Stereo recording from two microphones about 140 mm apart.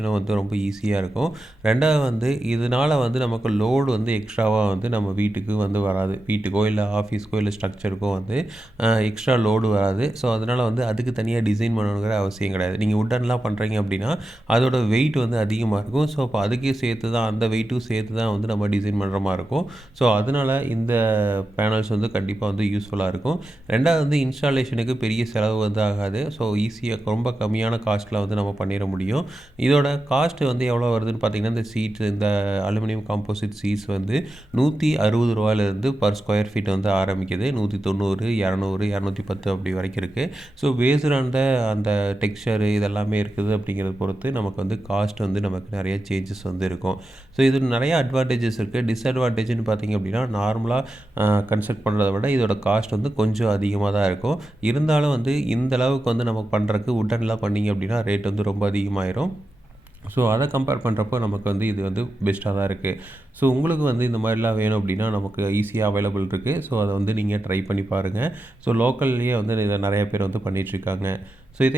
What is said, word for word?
வந்து ரொம்ப ஈஸியாக இருக்கும். ரெண்டாவது வந்து இதனால் வந்து நமக்கு லோடு வந்து எக்ஸ்ட்ராவாக வந்து நம்ம வீட்டுக்கு வந்து வராது. வீட்டுக்கோ இல்லை ஆஃபீஸ்க்கோ இல்லை ஸ்ட்ரக்சருக்கோ வந்து எக்ஸ்ட்ரா லோடு வராது. ஸோ அதனால் வந்து அதுக்கு தனியாக டிசைன் பண்ணணுங்கிற அவசியம் கிடையாது. நீங்கள் உட்டன்லாம் பண்ணுறீங்க அப்படின்னா அதோட வெயிட் வந்து அதிகமாக இருக்கும். ஸோ அப்போ அதுக்கே சேர்த்து தான் அந்த வெயிட்டும் சேர்த்து தான் வந்து நம்ம டிசைன் பண்ணுற மாதிரி இருக்கும். ஸோ அதனால் இந்த பேனல்ஸ் வந்து கண்டிப்பாக வந்து யூஸ்ஃபுல்லாக இருக்கும். ரெண்டாவது வந்து இன்ஸ்டாலேஷனுக்கு பெரிய செலவு வந்து ஆகாது. ஸோ ஈஸியாக ரொம்ப கம்மியான காஸ்ட்டில் வந்து நம்ம பண்ணிட முடியும். இதோட காஸ்ட்டு வந்து எவ்வளோ வருதுன்னு பார்த்தீங்கன்னா இந்த சீட்ஸ் இந்த அலுமினியம் காம்போசிட் சீட்ஸ் வந்து நூற்றி அறுபது ரூபாயிலேருந்து பர் ஸ்கொயர் ஃபீட் வந்து ஆரம்பிக்குது. நூற்றி தொண்ணூறு இரநூறு இரநூத்தி பத்து அப்படி வரைக்கும் இருக்குது. ஸோ பேஸ்டு ஆன் அந்த டெக்ஸ்சரு இதெல்லாமே இருக்குது அப்படிங்கிறத பொறுத்து நமக்கு வந்து காஸ்ட் வந்து நமக்கு நிறைய சேஞ்சஸ் வந்து இருக்கும். ஸோ இது நிறைய அட்வான்டேஜஸ் இருக்குது. டிஸ்அட்வான்டேஜ்னு பார்த்திங்க அப்படின்னா நார்மலாக கன்ஸ்ட்ரக்ட் பண்ணுறத விட இதோட காஸ்ட் வந்து கொஞ்சம் அதிகமாக தான் இருக்கும். இருந்தாலும் வந்து இந்த அளவுக்கு வந்து நமக்கு பண்ணுறதுக்கு உட்டன்லாம் பண்ணிங்க அப்படின்னா ரேட் வந்து ரொம்ப அதிகமாகிடும். ஸோ அதை கம்பேர் பண்ணுறப்போ நமக்கு வந்து இது வந்து பெஸ்ட்டாக தான் இருக்குது. ஸோ உங்களுக்கு வந்து இந்த மாதிரிலாம் வேணும் அப்படின்னா நமக்கு ஈஸியாக அவைலபிள் இருக்குது. ஸோ அதை வந்து நீங்கள் ட்ரை பண்ணி பாருங்கள். ஸோ லோக்கல்லையே வந்து இதை நிறைய பேர் வந்து பண்ணிகிட்ருக்காங்க. ஸோ இதே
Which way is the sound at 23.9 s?
Centre (ahead or behind).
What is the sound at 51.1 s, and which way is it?
Speech, 15° right (ahead or behind).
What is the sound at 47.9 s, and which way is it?
Speech, 5° right (ahead or behind).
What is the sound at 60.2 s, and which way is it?
Speech, 20° right (ahead or behind).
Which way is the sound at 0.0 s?
5° right (ahead or behind).